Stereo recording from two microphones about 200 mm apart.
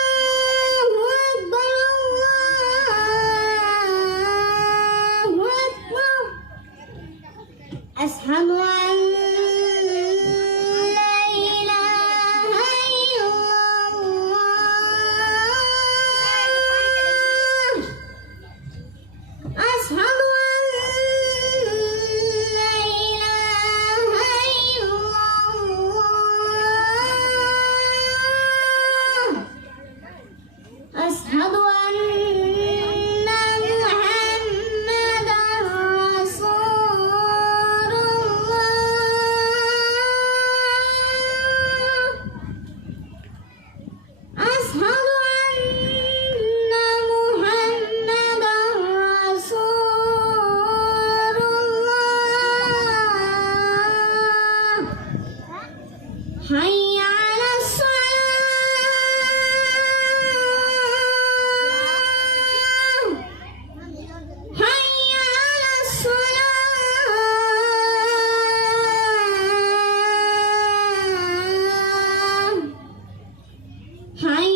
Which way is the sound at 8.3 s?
55° right (ahead or behind).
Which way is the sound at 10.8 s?
55° right (ahead or behind).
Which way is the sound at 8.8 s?
55° right (ahead or behind).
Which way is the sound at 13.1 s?
55° right (ahead or behind).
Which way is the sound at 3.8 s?
55° right (ahead or behind).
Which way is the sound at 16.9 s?
55° right (ahead or behind).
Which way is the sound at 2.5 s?
55° right (ahead or behind).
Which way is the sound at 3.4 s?
35° right (ahead or behind).